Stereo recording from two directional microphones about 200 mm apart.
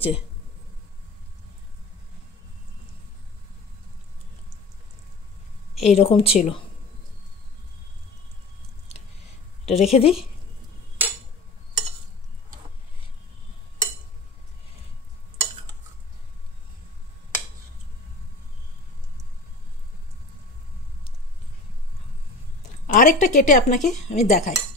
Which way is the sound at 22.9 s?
40° left (ahead or behind).